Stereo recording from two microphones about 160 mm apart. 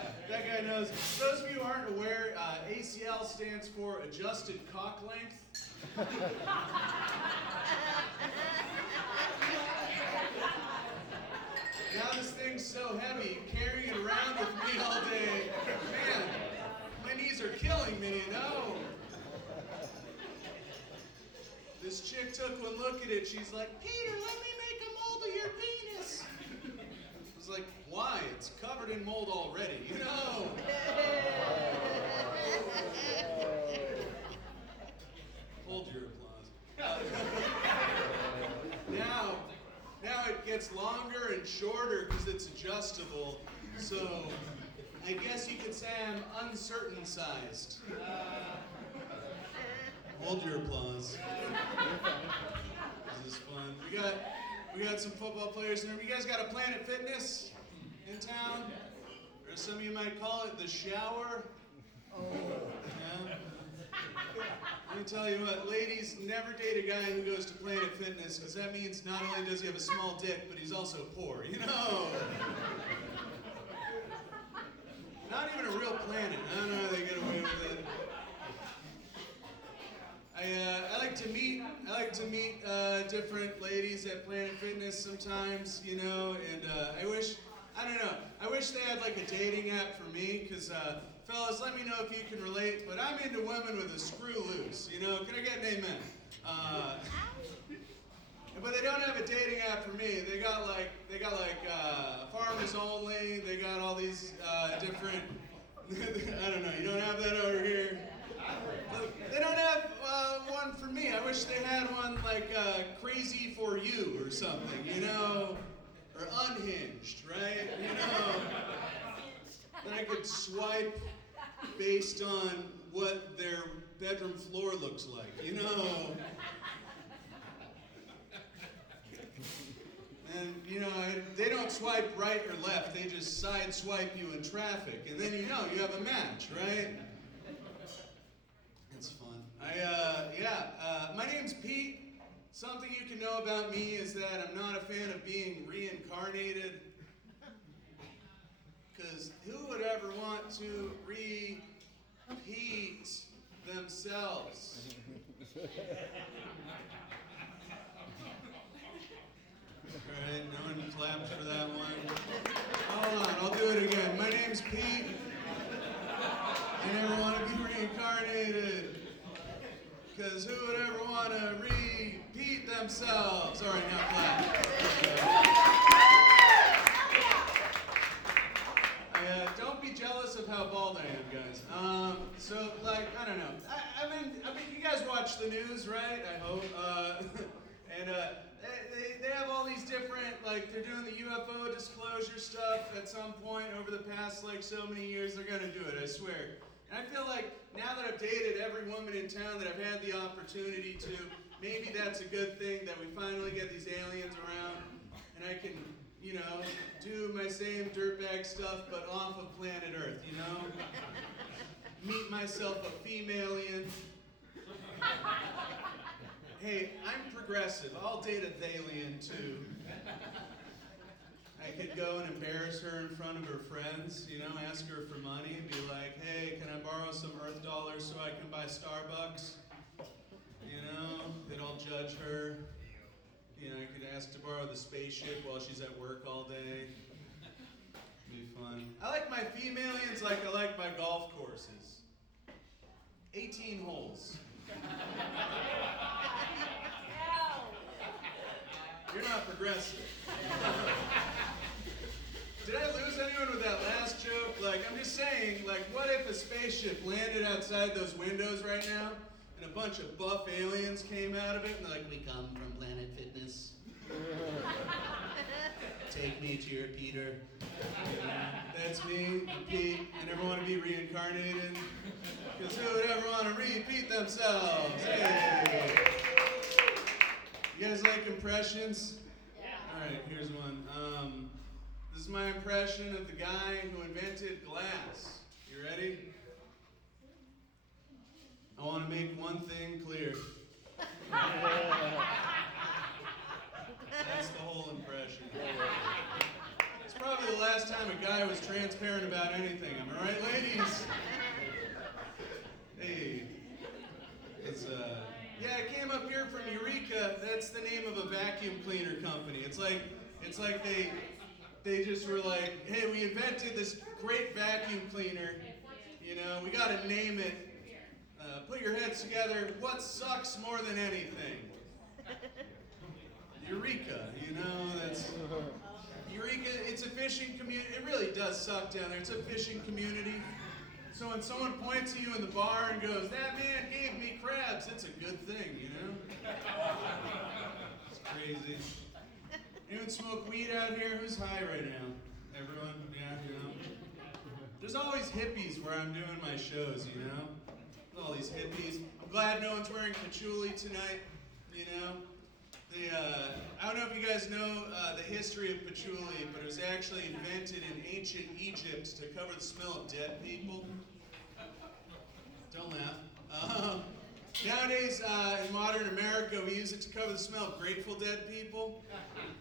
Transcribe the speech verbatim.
That guy knows. For those of you who aren't aware, uh, A C L stands for adjusted cock length. Now this thing's so heavy, carrying it around with me all day. Man, my knees are killing me, you know? This chick took one look at it. She's like, Peter, let me make a mold of your penis. I was like, why? It's covered in mold already, you know? Hold your applause. Now, now it gets longer and shorter because it's adjustable. So I guess you could say I'm uncertain sized. Uh, hold your applause. This is fun. We got we got some football players in here. You guys got a Planet Fitness in town? Or some of you might call it the shower. Oh. Yeah. Let me tell you what, ladies, never date a guy who goes to Planet Fitness, because that means not only does he have a small dick, but he's also poor, you know? Not even a real planet. I don't know how they get away with it. I, uh, I like to meet, I like to meet uh, different ladies at Planet Fitness sometimes, you know, and uh, I wish, I don't know, I wish they had like a dating app for me, because uh, fellas, let me know if you can relate, but I'm into women with a screw loose, you know, can I get an amen? Uh, but they don't have a dating app for me. They got like, they got like uh, farmers only, they got all these uh, different, I don't know, you don't have that over here? They don't have uh, one for me. I wish they had one like uh, Crazy for You or something, you know? Or Unhinged, right? You know? Then I could swipe based on what their bedroom floor looks like, you know? And, you know, they don't swipe right or left. They just side swipe you in traffic. And then you know you have a match, right? It's fun. I, uh, yeah, uh, my name's Pete. Something you can know about me is that I'm not a fan of being reincarnated. Because who would ever want to repeat themselves? Alright, no one clapped for that one. Hold on, I'll do it again. My name's Pete. I never want to be reincarnated, because who would ever want to repeat themselves? All right, now clap. I, uh, don't be jealous of how bald I am, guys. Um, so, like, I don't know. I, I mean, I mean, you guys watch the news, right? I hope. Uh, and uh, They, they, they have all these different, like, they're doing the U F O disclosure stuff at some point over the past, like, so many years. They're going to do it, I swear. And I feel like now that I've dated every woman in town that I've had the opportunity to, maybe that's a good thing that we finally get these aliens around and I can, you know, do my same dirtbag stuff but off of planet Earth, you know? Meet myself a female-alien. Hey, I'm progressive. I'll date a they-alien too. I could go and embarrass her in front of her friends, you know, ask her for money and be like, hey, can I borrow some Earth dollars so I can buy Starbucks? You know, they'd all judge her. You know, I could ask to borrow the spaceship while she's at work all day. It'd be fun. I like my femalians like I like my golf courses. eighteen holes. You're not progressive. Did I lose anyone with that last joke? Like, I'm just saying, like, what if a spaceship landed outside those windows right now, and a bunch of buff aliens came out of it, and they're like, we come from Planet Fitness. Take me to your Peter. That's me, Pete. I never want to be reincarnated, because who would ever want to repeat themselves? Hey! You guys like impressions? Yeah. All right, here's one. Um, this is my impression of the guy who invented glass. You ready? I want to make one thing clear. That's the whole impression. It's probably the last time a guy was transparent about anything. Am I right, ladies? Hey. It's, uh... Yeah, I came up here from Eureka. That's the name of a vacuum cleaner company. It's like, it's like they, they just were like, hey, we invented this great vacuum cleaner. You know, we got to name it. Uh, put your heads together. What sucks more than anything? Eureka. You know, that's Eureka. It's a fishing community. It really does suck down there. It's a fishing community. So when someone points at you in the bar and goes, that man gave me crabs, it's a good thing, you know? It's crazy. Anyone smoke weed out here? Who's high right now? Everyone? Yeah, you know? There's always hippies where I'm doing my shows, you know? All these hippies. I'm glad no one's wearing patchouli tonight, you know? The, uh, I don't know if you guys know uh, the history of patchouli, but it was actually invented in ancient Egypt to cover the smell of dead people. Don't laugh. Uh, nowadays, uh, in modern America, we use it to cover the smell of Grateful Dead people.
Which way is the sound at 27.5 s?
20° right (ahead or behind).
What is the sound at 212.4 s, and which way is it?
A man's voice, 20° right (ahead or behind).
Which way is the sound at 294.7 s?
20° right (ahead or behind).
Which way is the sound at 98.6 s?
20° right (ahead or behind).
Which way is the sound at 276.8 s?
30° right (ahead or behind).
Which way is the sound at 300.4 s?
20° right (ahead or behind).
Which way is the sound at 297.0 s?
20° right (ahead or behind).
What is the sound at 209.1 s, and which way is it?
A man's voice, 20° right (ahead or behind).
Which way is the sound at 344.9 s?
20° right (ahead or behind).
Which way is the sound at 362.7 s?
20° right (ahead or behind).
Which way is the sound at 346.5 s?
20° right (ahead or behind).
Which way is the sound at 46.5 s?
20° right (ahead or behind).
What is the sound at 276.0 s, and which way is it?
Speech, 35° right (ahead or behind).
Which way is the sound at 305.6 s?
20° right (ahead or behind).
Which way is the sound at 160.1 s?
20° right (ahead or behind).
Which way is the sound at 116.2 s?
20° right (ahead or behind).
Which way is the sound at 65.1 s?
20° right (ahead or behind).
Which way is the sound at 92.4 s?
20° right (ahead or behind).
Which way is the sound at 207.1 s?
20° right (ahead or behind).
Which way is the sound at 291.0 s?
55° left (ahead or behind).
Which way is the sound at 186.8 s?
20° right (ahead or behind).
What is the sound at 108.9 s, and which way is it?
A man's voice, 20° right (ahead or behind).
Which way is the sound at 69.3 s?
20° right (ahead or behind).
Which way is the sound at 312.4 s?
20° right (ahead or behind).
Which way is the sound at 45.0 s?
20° right (ahead or behind).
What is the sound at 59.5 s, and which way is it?
A man's voice, 20° right (ahead or behind).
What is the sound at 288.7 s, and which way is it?
A man's voice, 20° right (ahead or behind).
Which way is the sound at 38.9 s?
25° right (ahead or behind).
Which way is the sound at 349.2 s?
20° right (ahead or behind).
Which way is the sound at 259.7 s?
20° right (ahead or behind).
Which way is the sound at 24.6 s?
25° right (ahead or behind).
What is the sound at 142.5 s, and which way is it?
A man's voice, 20° right (ahead or behind).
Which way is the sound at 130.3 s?
20° right (ahead or behind).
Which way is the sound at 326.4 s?
20° right (ahead or behind).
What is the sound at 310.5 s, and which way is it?
A man's voice, 20° right (ahead or behind).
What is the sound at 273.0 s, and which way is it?
A man's voice, 20° right (ahead or behind).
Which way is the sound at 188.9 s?
20° right (ahead or behind).